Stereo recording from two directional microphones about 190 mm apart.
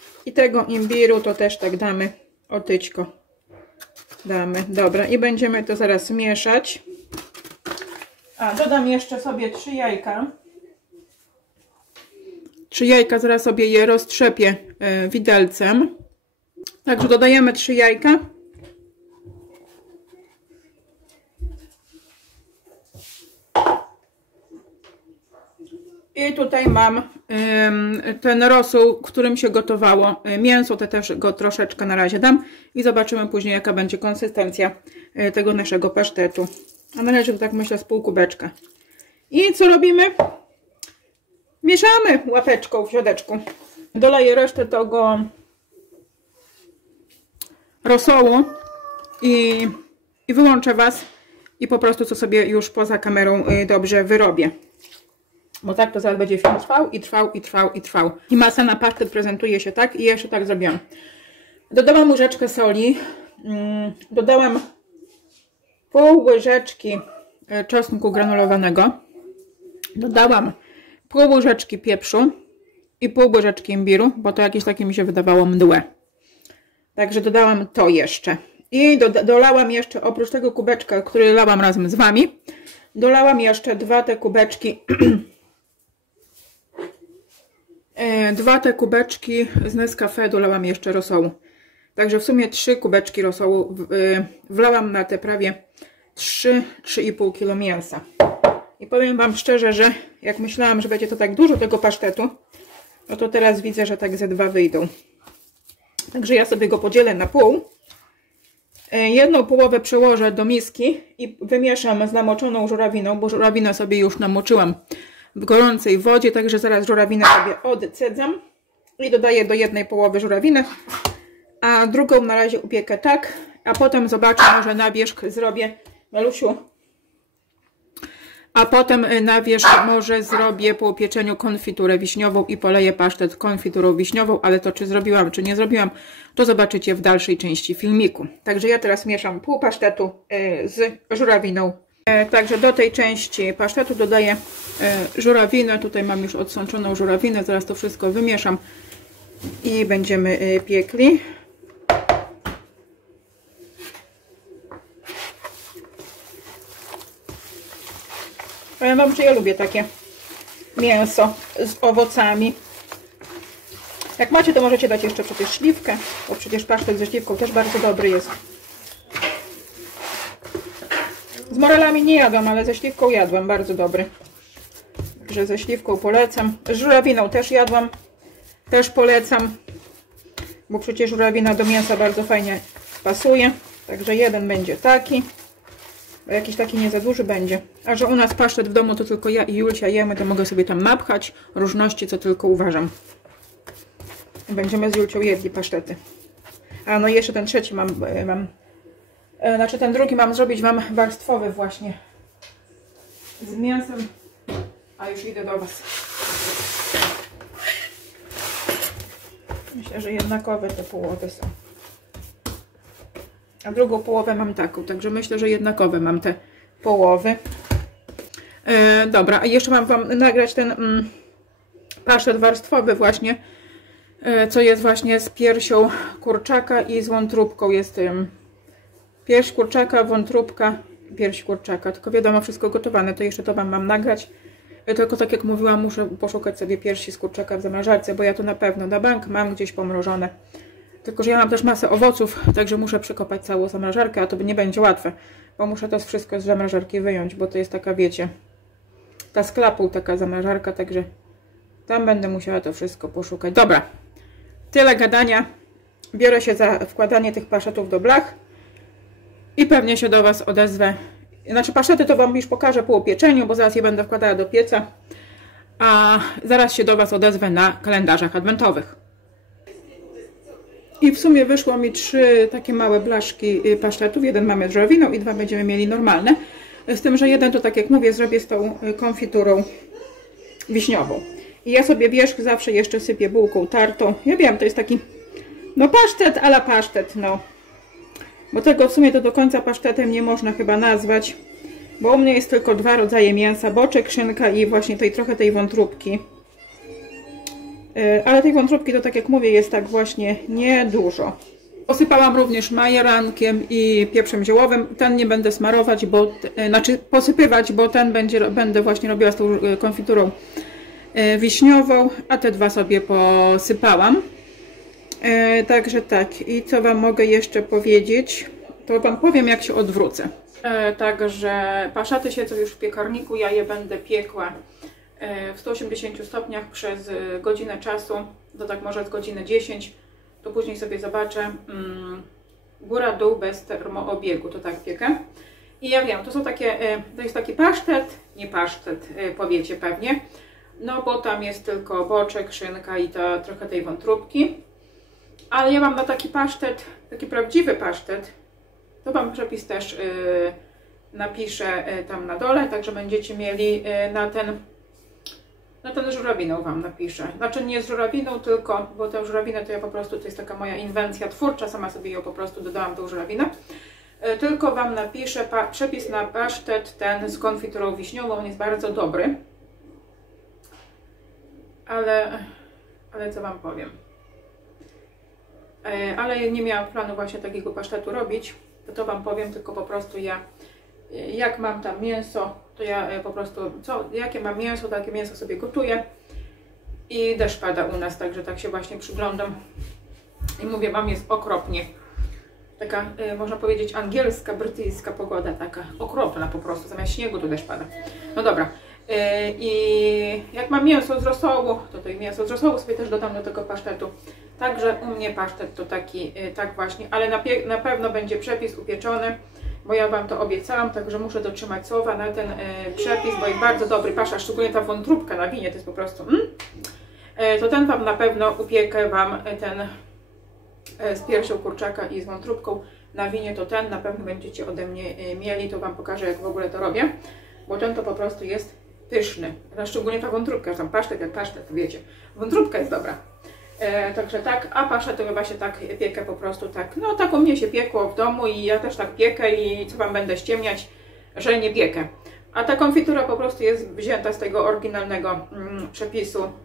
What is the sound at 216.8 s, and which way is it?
Speech, 45° left (ahead or behind).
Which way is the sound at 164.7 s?
45° left (ahead or behind).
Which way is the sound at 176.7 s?
50° left (ahead or behind).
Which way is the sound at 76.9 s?
45° left (ahead or behind).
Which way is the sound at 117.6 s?
45° left (ahead or behind).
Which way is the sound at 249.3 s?
60° left (ahead or behind).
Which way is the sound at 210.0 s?
40° left (ahead or behind).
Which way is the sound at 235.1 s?
60° left (ahead or behind).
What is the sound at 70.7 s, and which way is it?
Speech, 50° left (ahead or behind).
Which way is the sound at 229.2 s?
55° left (ahead or behind).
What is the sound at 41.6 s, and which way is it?
Speech, 50° left (ahead or behind).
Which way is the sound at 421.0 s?
Centre (ahead or behind).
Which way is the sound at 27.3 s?
60° left (ahead or behind).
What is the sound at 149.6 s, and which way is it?
Speech, 55° left (ahead or behind).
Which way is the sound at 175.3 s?
45° left (ahead or behind).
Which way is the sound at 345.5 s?
Centre (ahead or behind).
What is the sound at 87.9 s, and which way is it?
Speech, 45° left (ahead or behind).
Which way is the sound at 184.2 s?
45° left (ahead or behind).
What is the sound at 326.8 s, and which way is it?
Speech, centre (ahead or behind).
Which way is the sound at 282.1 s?
45° left (ahead or behind).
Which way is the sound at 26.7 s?
40° left (ahead or behind).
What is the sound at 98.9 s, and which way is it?
Speech, 35° left (ahead or behind).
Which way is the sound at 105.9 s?
45° left (ahead or behind).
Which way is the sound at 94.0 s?
60° left (ahead or behind).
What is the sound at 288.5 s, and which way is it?
Speech, 45° left (ahead or behind).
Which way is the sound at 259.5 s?
60° left (ahead or behind).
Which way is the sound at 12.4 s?
60° left (ahead or behind).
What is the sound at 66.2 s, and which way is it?
A woman's voice, 40° left (ahead or behind).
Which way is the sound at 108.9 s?
45° left (ahead or behind).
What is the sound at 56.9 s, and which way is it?
A woman's voice, 40° left (ahead or behind).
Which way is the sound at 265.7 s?
65° left (ahead or behind).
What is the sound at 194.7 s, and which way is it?
Speech, 45° left (ahead or behind).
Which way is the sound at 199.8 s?
50° left (ahead or behind).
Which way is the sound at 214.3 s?
60° left (ahead or behind).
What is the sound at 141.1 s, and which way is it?
Speech, 50° left (ahead or behind).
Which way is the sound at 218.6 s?
65° left (ahead or behind).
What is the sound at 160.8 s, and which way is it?
Speech, 40° left (ahead or behind).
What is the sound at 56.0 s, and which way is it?
Speech, 20° left (ahead or behind).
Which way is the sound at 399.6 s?
Centre (ahead or behind).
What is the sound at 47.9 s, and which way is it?
Speech, 60° left (ahead or behind).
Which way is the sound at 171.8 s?
40° left (ahead or behind).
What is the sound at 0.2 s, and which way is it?
Speech, 45° left (ahead or behind).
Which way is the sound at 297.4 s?
45° left (ahead or behind).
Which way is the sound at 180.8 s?
45° left (ahead or behind).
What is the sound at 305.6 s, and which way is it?
Speech, 55° left (ahead or behind).